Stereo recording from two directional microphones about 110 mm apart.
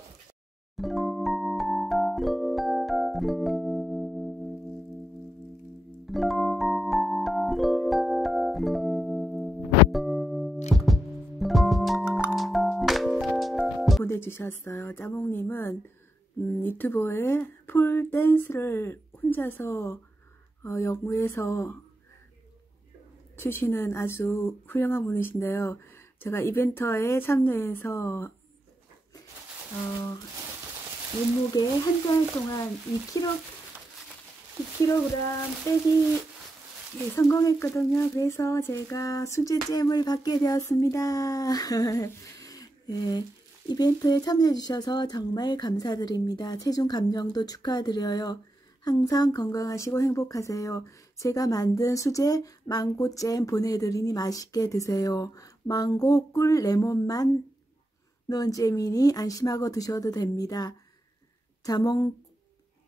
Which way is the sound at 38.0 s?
25° left (ahead or behind).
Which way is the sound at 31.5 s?
35° left (ahead or behind).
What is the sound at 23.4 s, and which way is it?
Speech, 20° left (ahead or behind).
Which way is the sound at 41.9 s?
30° left (ahead or behind).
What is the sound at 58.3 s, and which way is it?
Speech, 35° left (ahead or behind).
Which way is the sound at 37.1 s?
25° left (ahead or behind).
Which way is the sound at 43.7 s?
40° left (ahead or behind).